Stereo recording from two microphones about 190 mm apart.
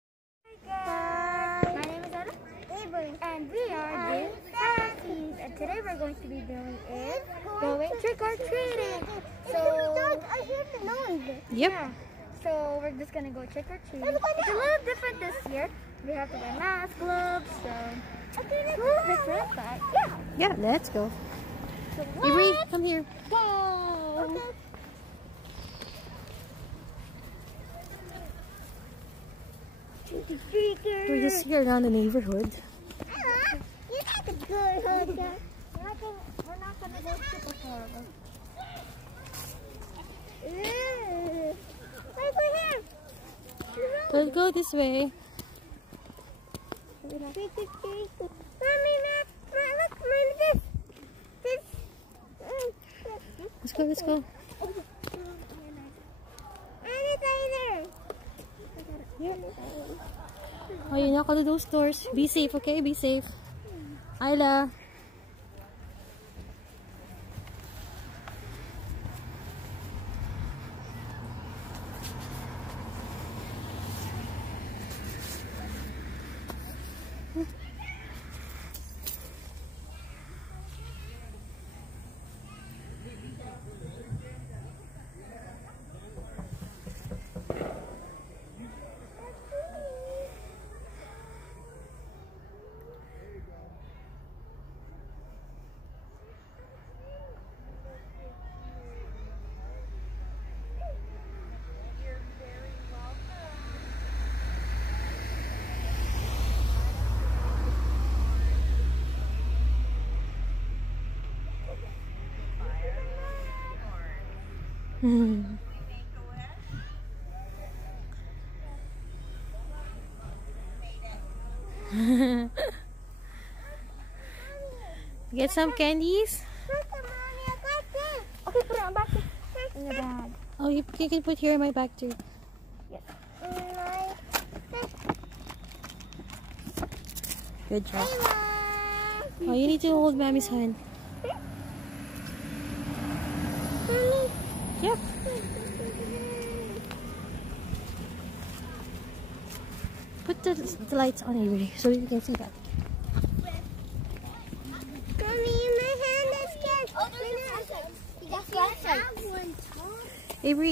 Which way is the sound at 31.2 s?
20° left (ahead or behind).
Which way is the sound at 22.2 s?
20° left (ahead or behind).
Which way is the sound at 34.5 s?
50° left (ahead or behind).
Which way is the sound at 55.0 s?
30° left (ahead or behind).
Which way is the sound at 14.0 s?
25° right (ahead or behind).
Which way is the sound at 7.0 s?
15° right (ahead or behind).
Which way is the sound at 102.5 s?
55° left (ahead or behind).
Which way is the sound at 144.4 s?
40° left (ahead or behind).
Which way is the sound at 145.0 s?
55° left (ahead or behind).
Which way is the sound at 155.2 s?
30° right (ahead or behind).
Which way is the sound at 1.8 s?
Centre (ahead or behind).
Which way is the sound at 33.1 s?
45° left (ahead or behind).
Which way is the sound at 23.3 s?
40° left (ahead or behind).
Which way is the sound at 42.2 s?
45° left (ahead or behind).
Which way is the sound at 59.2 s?
30° left (ahead or behind).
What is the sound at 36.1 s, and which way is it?
Speech, 25° left (ahead or behind).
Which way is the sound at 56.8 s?
40° left (ahead or behind).